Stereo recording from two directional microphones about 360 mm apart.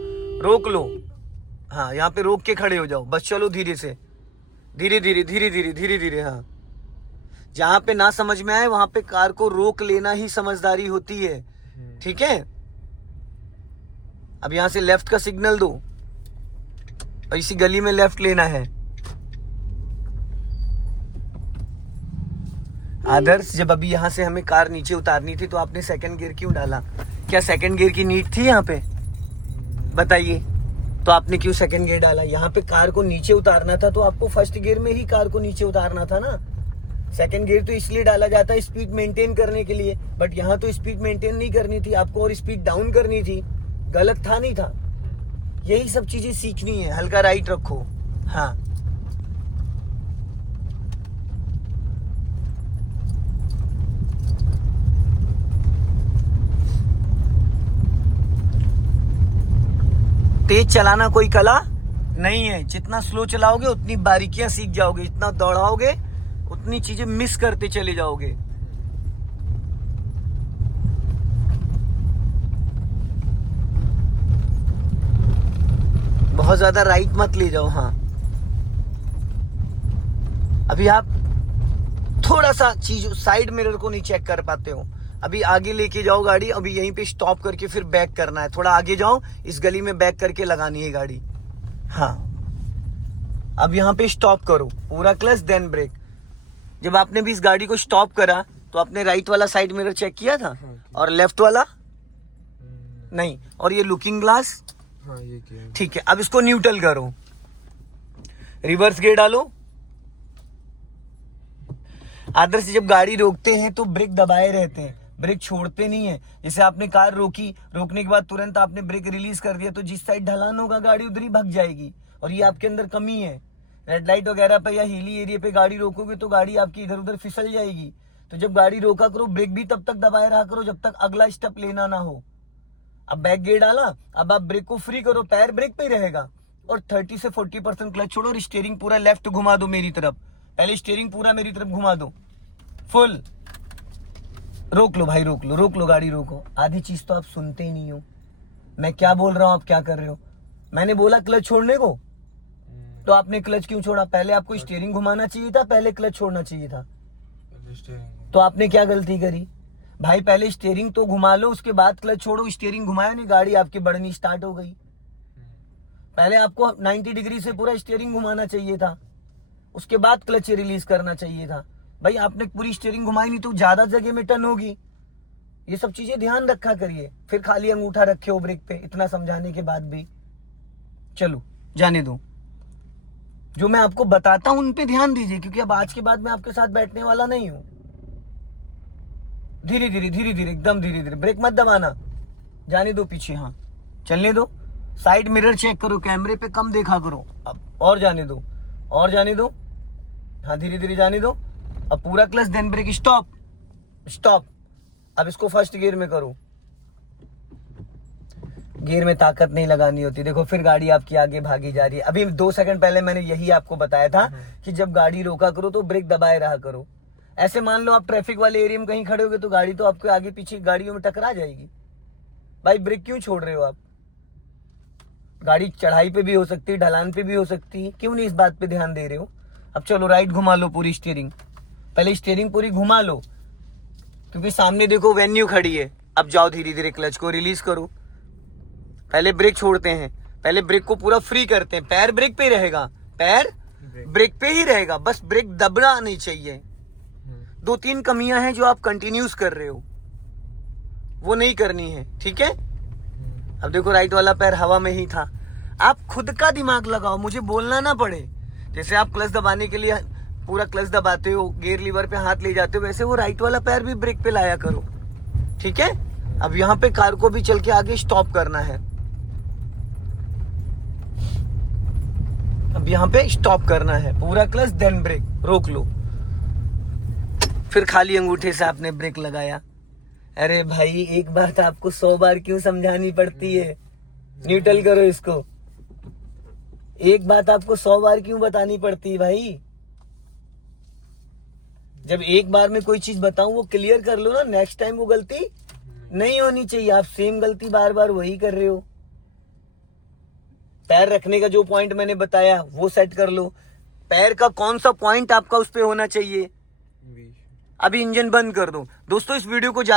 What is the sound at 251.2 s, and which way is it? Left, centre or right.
A man's voice, centre.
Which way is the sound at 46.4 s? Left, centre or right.
Centre.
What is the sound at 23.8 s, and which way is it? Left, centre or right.
Speech, centre.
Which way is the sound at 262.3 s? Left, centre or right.
Centre.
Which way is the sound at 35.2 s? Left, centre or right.
Left.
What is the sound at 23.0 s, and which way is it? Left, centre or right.
Speech, centre.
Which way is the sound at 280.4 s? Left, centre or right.
Centre.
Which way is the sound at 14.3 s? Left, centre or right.
Centre.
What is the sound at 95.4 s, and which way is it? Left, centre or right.
A man's voice, centre.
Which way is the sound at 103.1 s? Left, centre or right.
Centre.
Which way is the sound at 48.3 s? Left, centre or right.
Centre.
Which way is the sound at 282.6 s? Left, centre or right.
Centre.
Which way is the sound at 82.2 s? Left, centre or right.
Centre.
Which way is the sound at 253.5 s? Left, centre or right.
Centre.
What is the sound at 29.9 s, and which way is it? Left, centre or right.
Speech, centre.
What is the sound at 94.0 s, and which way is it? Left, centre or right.
A man's voice, centre.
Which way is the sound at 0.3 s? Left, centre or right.
Centre.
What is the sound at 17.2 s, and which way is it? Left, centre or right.
Speech, centre.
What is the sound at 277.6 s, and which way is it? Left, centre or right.
Speech, centre.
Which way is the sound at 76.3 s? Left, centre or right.
Centre.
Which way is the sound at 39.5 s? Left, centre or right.
Left.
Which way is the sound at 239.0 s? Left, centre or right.
Centre.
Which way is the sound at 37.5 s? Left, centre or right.
Left.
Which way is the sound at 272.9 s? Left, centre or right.
Centre.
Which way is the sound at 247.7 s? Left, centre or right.
Centre.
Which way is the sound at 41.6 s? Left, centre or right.
Left.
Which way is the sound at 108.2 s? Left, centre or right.
Centre.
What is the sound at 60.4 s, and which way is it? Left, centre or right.
Speech, centre.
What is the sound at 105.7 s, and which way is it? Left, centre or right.
Speech, centre.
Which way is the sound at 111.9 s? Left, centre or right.
Centre.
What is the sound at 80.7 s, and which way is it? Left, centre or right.
A man's voice, centre.